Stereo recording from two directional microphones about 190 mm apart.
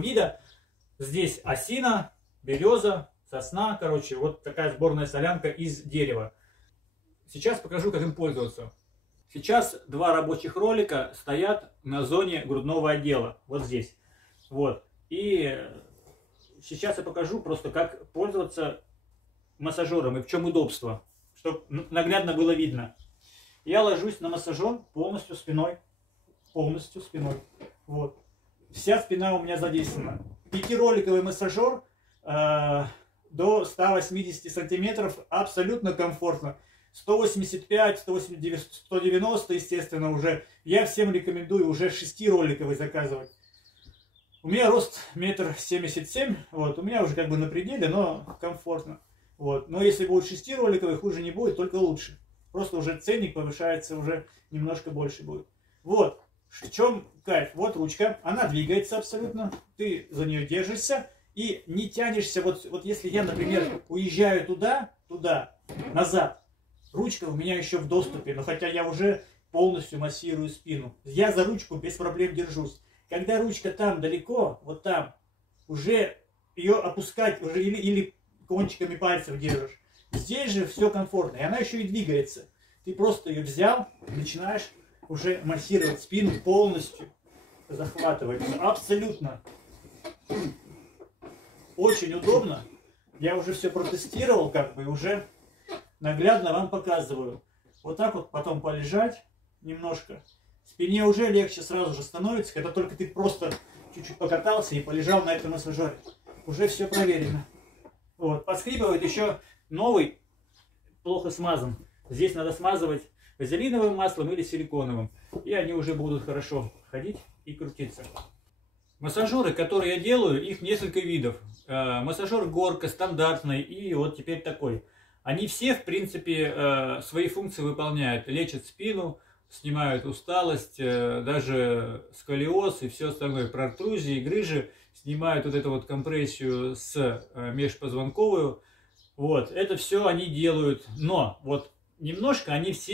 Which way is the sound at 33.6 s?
25° right (ahead or behind).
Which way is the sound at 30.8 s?
25° right (ahead or behind).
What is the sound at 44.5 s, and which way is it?
Speech, 25° right (ahead or behind).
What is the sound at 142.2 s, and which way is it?
A man's voice, centre (ahead or behind).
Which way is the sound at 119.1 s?
Centre (ahead or behind).